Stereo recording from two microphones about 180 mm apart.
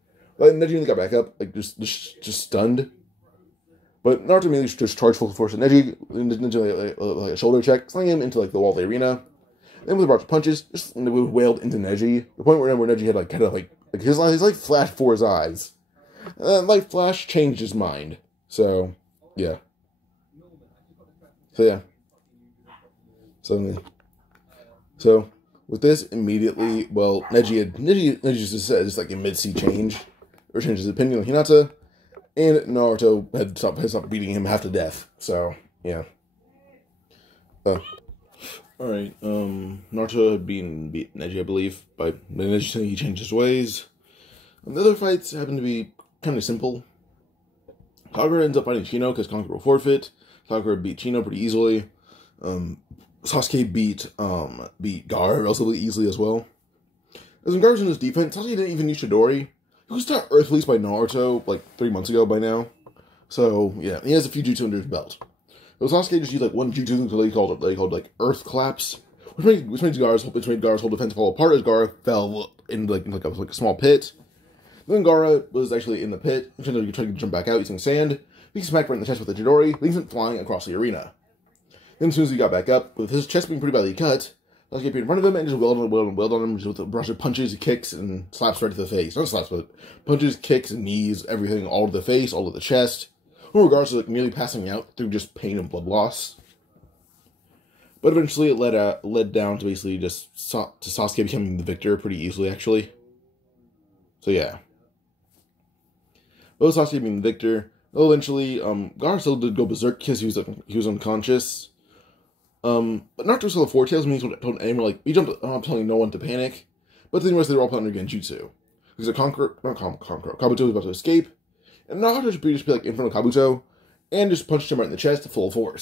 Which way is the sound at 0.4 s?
40° left (ahead or behind).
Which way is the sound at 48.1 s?
30° left (ahead or behind).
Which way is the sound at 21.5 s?
30° left (ahead or behind).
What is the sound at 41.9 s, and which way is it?
Speech, 30° left (ahead or behind).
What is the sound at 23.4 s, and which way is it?
Speech, 35° left (ahead or behind).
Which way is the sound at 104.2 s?
35° left (ahead or behind).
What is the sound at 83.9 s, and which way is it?
Speech, 30° left (ahead or behind).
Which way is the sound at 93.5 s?
40° left (ahead or behind).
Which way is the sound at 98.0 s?
35° left (ahead or behind).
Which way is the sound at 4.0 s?
35° left (ahead or behind).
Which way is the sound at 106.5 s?
30° left (ahead or behind).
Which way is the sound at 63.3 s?
20° left (ahead or behind).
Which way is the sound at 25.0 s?
30° left (ahead or behind).